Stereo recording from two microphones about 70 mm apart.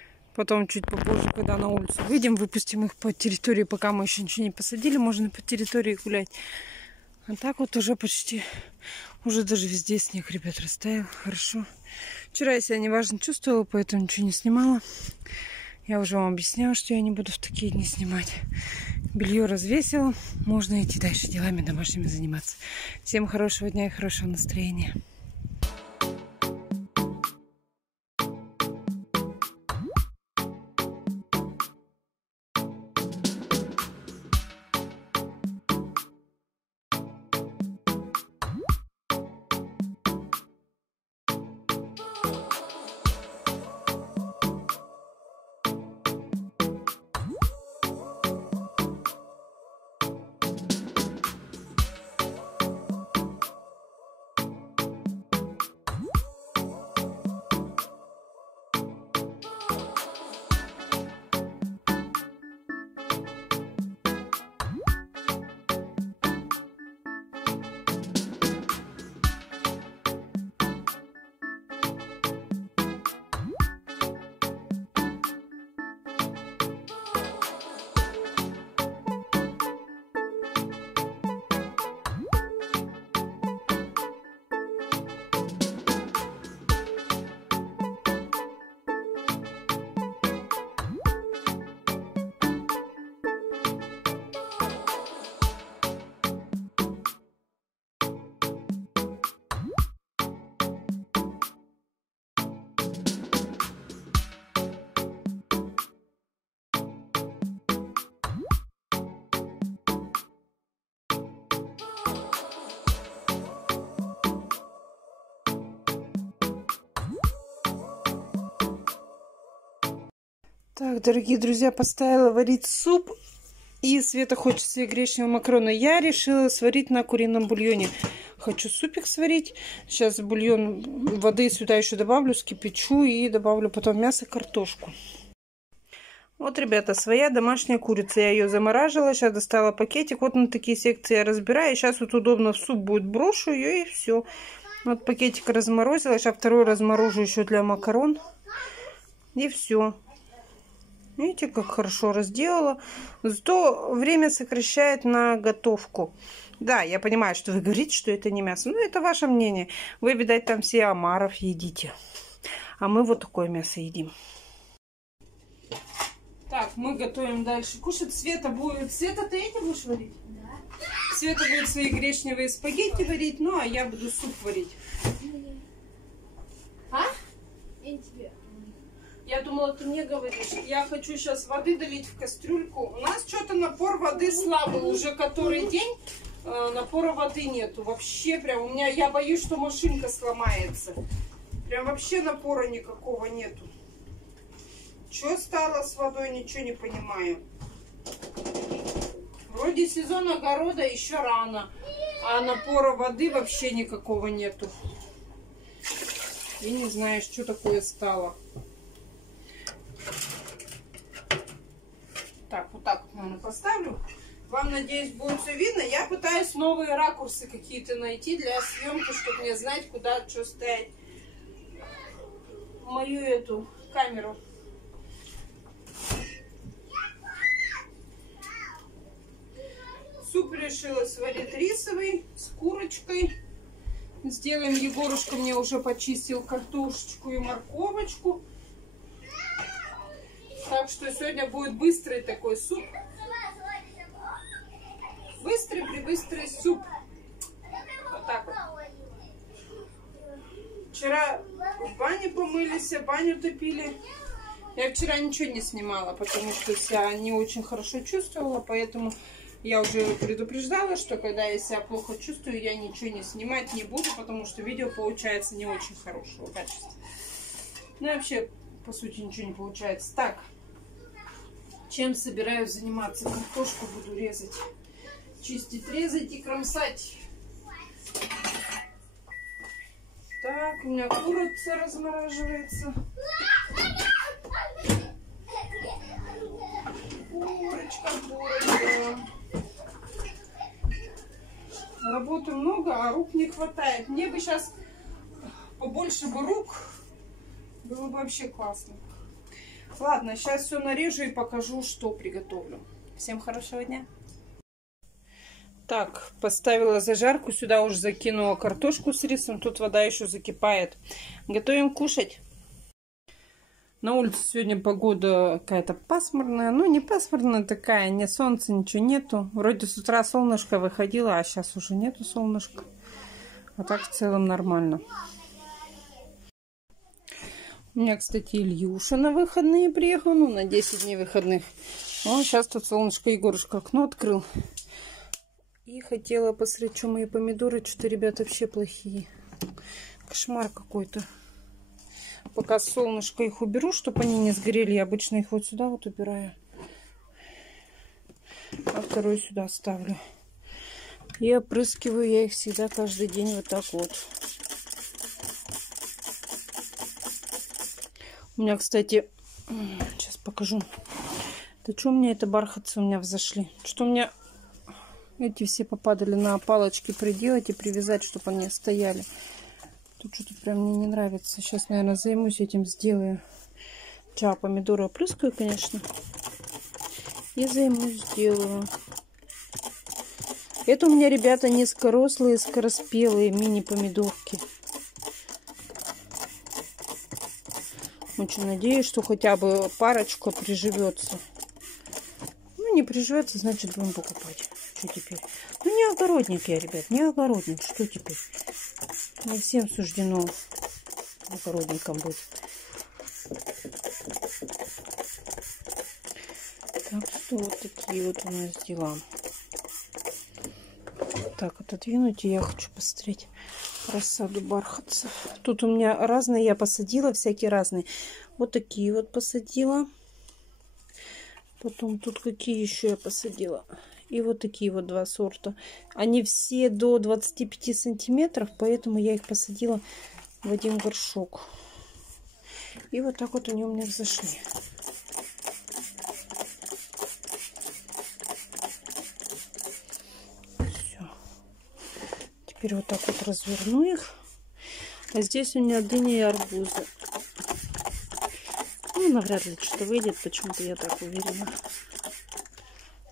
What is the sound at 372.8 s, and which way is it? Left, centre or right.
Speech, right.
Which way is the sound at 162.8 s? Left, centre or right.
Left.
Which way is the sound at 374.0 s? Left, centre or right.
Left.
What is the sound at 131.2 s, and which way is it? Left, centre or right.
Speech, right.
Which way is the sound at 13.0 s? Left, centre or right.
Right.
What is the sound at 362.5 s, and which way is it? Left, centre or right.
Speech, centre.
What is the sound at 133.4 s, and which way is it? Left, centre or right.
Speech, right.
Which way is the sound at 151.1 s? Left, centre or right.
Left.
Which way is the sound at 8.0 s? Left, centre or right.
Centre.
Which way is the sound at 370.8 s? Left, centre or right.
Right.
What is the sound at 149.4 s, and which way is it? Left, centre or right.
Speech, centre.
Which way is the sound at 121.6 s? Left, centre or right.
Right.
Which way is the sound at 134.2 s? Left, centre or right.
Right.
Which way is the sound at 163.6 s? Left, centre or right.
Left.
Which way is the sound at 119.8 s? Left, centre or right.
Centre.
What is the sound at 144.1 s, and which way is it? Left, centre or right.
Speech, centre.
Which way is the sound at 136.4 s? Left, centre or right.
Left.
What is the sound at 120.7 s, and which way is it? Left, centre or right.
Speech, right.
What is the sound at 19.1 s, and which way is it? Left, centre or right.
Speech, right.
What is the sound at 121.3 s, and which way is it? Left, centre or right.
Speech, right.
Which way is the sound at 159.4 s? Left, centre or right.
Left.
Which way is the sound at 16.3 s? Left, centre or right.
Right.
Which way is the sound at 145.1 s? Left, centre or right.
Centre.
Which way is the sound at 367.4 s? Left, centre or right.
Right.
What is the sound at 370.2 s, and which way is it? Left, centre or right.
Speech, right.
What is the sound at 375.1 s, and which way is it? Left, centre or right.
Speech, centre.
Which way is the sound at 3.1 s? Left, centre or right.
Right.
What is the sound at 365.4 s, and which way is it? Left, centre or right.
Speech, right.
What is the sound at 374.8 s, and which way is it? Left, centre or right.
Speech, left.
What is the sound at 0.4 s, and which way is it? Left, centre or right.
Speech, right.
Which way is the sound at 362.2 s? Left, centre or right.
Right.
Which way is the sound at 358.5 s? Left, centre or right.
Centre.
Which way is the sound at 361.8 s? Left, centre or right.
Right.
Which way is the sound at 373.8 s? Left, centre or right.
Left.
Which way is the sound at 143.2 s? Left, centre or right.
Centre.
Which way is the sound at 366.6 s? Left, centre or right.
Right.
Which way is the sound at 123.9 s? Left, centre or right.
Right.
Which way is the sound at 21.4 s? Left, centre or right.
Centre.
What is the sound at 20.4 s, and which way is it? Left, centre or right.
Speech, right.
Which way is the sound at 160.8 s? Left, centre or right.
Centre.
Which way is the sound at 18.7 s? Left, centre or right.
Right.